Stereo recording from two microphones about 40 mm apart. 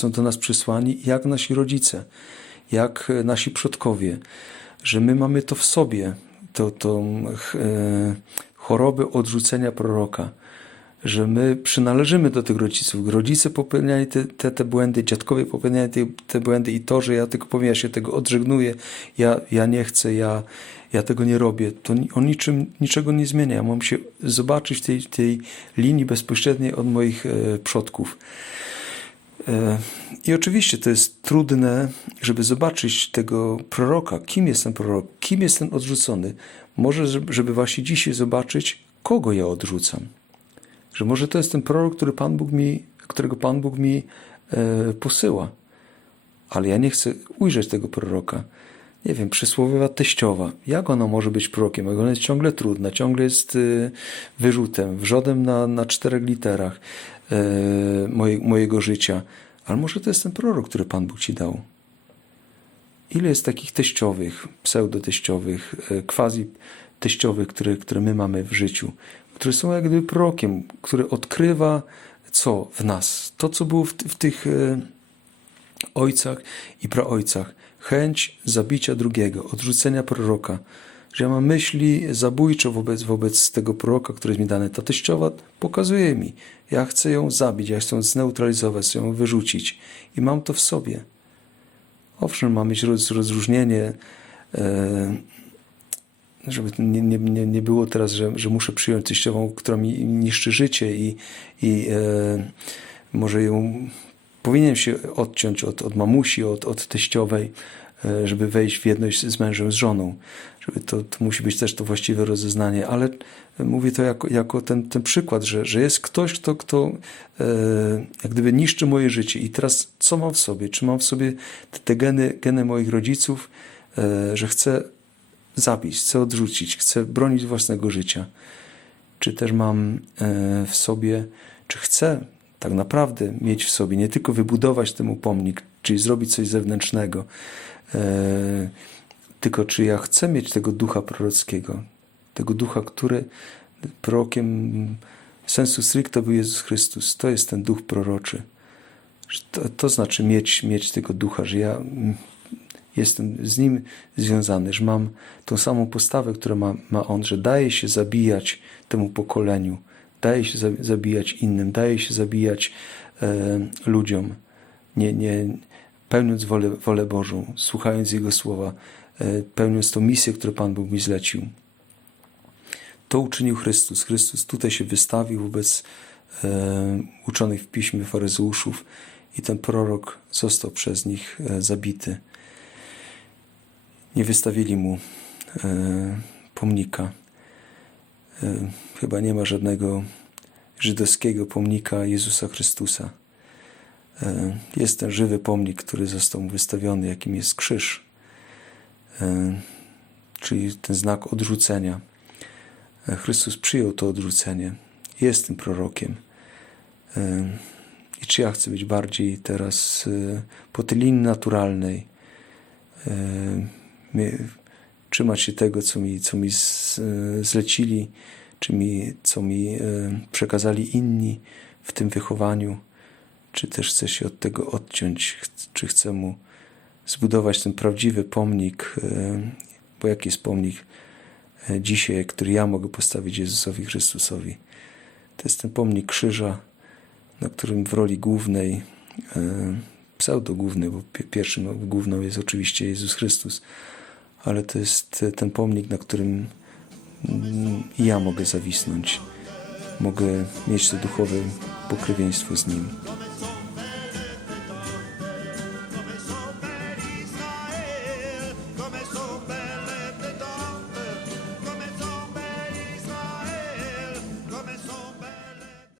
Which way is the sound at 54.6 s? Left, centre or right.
Right.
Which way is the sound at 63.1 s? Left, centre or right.
Centre.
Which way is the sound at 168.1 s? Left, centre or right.
Right.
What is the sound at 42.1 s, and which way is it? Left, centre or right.
Speech, right.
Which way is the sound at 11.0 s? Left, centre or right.
Right.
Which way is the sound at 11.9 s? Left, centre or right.
Centre.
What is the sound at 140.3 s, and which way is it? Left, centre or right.
Speech, right.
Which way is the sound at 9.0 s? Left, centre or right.
Right.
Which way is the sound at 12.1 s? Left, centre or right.
Right.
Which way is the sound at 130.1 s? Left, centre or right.
Centre.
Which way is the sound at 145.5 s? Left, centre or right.
Centre.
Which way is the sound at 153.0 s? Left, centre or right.
Right.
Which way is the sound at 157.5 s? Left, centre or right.
Right.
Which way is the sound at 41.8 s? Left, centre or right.
Right.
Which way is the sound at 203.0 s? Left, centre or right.
Centre.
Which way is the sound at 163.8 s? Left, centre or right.
Right.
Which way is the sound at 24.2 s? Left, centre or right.
Centre.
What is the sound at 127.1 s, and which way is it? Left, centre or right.
Speech, right.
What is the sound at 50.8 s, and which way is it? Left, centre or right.
Speech, right.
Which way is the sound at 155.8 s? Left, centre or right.
Right.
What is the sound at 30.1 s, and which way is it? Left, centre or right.
A man's voice, centre.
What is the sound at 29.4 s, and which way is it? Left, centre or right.
Speech, left.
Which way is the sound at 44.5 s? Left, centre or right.
Right.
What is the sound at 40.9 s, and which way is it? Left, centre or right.
Speech, right.